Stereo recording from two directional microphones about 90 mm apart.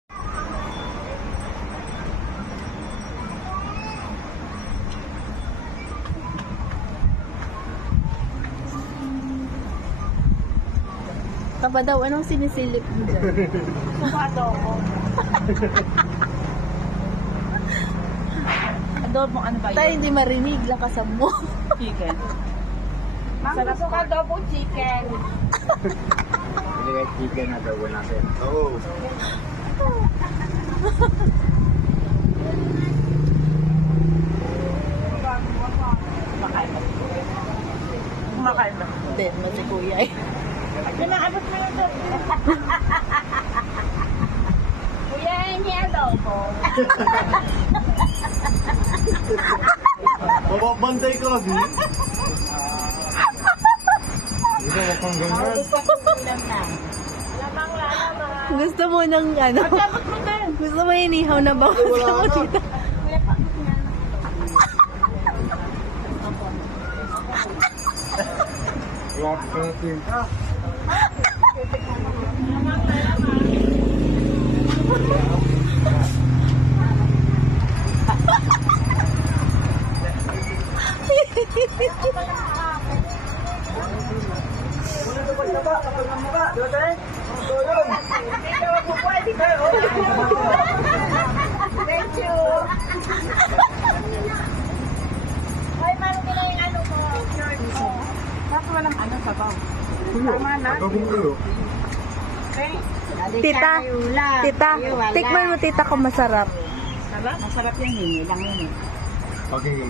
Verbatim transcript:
Tapa daw, anong sinisilip mo dyan? Sumato ako. Adobo, ano ba yun? Tayo hindi marinig, lakasan mo. Chicken. Sarap ko adobo chicken. Hindi ka chicken na adobo natin. Oo. Kumakain ba? Kumakain ba? Hindi, masi kuya eh. Pinaabot mo yung doon. Kuya, hindi adobo. Mababantay ka lagi. Hindi ka pang ganyan. Gusto mo ng ano? Gusto mo inihaw na ba? Gusto mo dito? Wala ka na tinta. Thank you. Ay, mano ko na yung ano mo. Bakit walang ano sabaw? Tama na. Tita, tita, tikman mo tita kung masarap. Masarap? Masarap yan, hindi lang yun eh. Okay.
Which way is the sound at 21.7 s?
65° right (ahead or behind).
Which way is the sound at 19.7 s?
65° right (ahead or behind).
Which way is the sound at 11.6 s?
65° right (ahead or behind).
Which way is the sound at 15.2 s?
85° right.